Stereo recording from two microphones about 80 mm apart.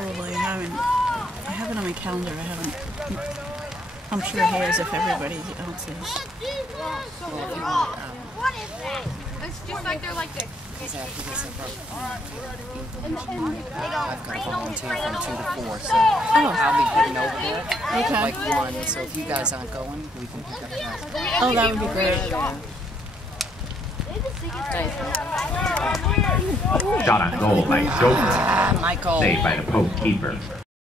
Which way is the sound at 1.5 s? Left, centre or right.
Centre.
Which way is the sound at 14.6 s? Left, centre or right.
Centre.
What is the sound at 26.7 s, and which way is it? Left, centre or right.
Speech, left.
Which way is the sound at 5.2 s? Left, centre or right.
Right.